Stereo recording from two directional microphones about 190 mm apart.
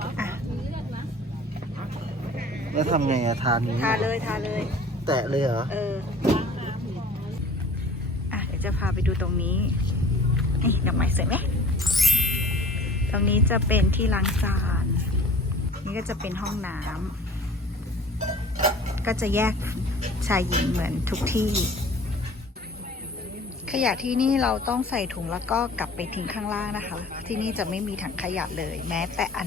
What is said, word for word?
แล้วทำไงอะทานนี้ทาเลยทาเลยแตะเลยเหรอเอออ่ะเดี๋ยวจะพาไปดูตรงนี้นี่ดอกไม้สวยไหมตรงนี้จะเป็นที่ล้างจานนี่ก็จะเป็นห้องน้ำก็จะแยกชายหญิงเหมือนทุกที่ขยะที่นี่เราต้องใส่ถุงแล้วก็กลับไปทิ้งข้างล่างนะคะที่นี่จะไม่มีถังขยะเลยแม้แต่อัน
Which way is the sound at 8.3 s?
10° right (ahead or behind).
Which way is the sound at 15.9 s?
10° right (ahead or behind).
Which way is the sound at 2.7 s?
40° right (ahead or behind).